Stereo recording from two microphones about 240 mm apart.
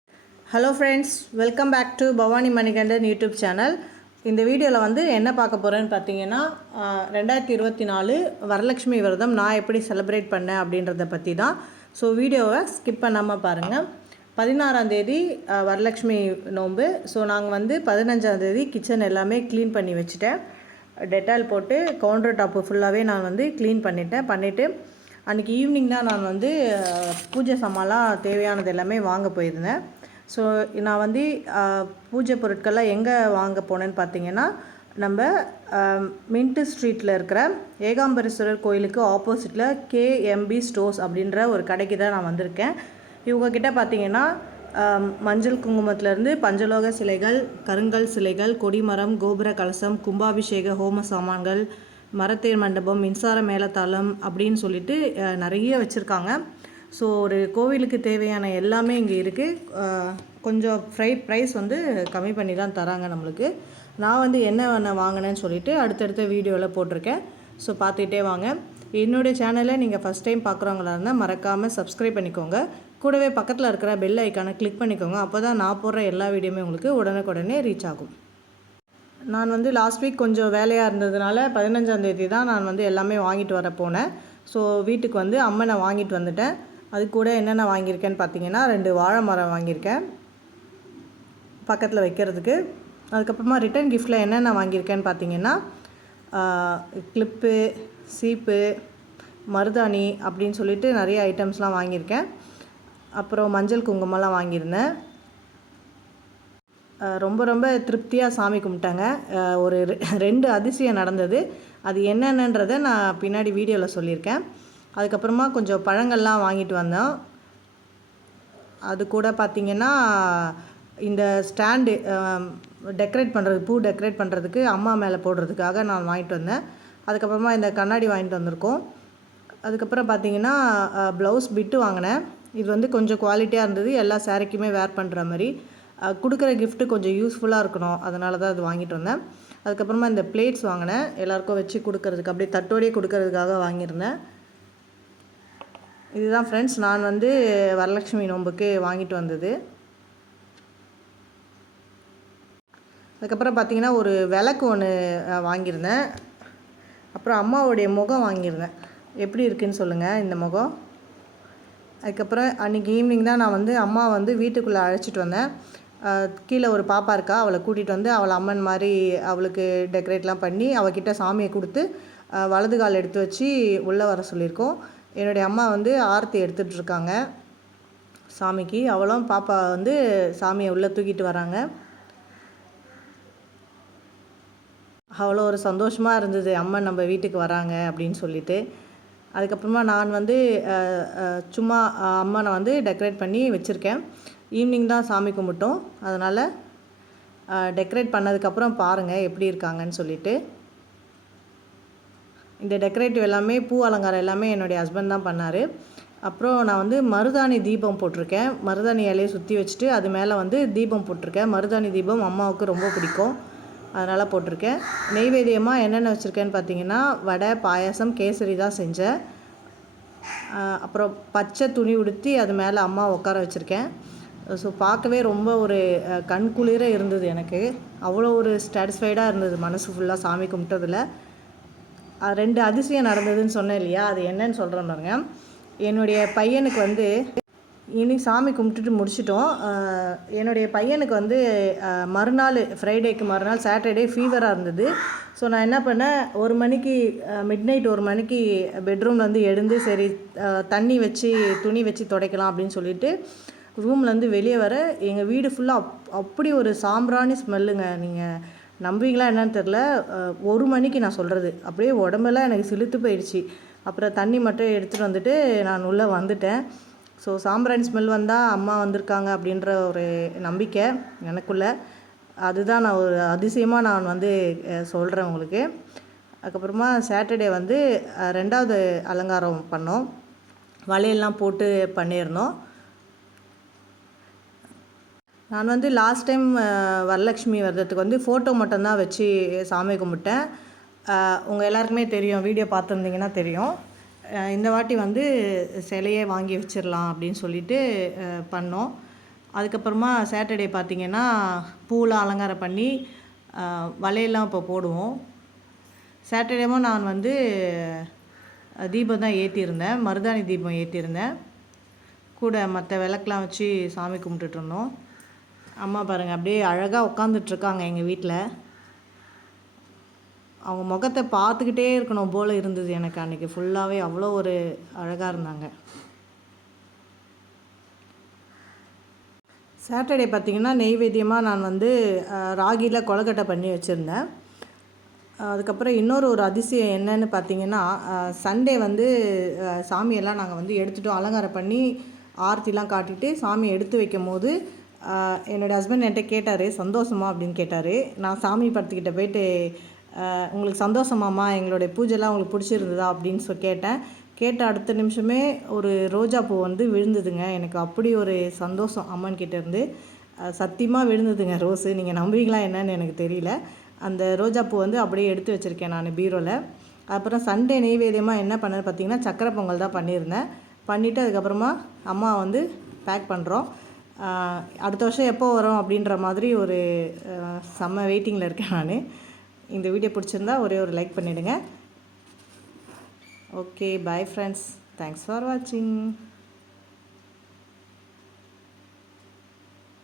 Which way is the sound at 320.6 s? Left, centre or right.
Centre.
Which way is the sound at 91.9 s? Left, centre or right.
Centre.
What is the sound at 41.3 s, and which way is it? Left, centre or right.
Speech, centre.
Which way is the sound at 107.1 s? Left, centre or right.
Centre.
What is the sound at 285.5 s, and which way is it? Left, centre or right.
Speech, centre.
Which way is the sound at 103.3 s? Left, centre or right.
Centre.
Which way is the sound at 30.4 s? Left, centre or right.
Centre.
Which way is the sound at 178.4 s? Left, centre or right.
Centre.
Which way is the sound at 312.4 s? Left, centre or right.
Centre.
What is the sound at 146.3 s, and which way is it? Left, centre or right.
Speech, centre.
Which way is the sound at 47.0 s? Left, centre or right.
Right.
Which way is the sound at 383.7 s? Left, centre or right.
Centre.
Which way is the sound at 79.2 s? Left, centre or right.
Centre.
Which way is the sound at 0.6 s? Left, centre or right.
Centre.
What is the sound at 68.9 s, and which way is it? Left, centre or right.
A woman's voice, centre.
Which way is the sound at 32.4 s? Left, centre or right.
Centre.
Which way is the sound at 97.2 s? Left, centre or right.
Centre.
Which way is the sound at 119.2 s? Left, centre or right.
Centre.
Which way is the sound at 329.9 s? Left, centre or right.
Centre.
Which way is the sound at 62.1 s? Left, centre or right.
Centre.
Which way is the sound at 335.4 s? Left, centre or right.
Centre.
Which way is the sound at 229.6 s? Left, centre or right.
Centre.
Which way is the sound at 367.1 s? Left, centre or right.
Centre.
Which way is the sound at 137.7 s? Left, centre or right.
Centre.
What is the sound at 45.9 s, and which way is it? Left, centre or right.
A woman's voice, centre.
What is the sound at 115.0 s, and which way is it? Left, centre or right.
Speech, centre.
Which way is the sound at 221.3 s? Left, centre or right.
Centre.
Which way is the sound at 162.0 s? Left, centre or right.
Centre.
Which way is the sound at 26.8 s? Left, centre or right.
Right.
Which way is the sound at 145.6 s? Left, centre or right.
Right.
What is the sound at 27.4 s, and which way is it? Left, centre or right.
Speech, centre.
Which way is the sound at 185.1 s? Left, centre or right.
Centre.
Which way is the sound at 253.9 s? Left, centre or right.
Centre.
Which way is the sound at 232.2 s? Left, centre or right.
Centre.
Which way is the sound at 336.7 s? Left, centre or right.
Centre.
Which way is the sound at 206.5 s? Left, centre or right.
Centre.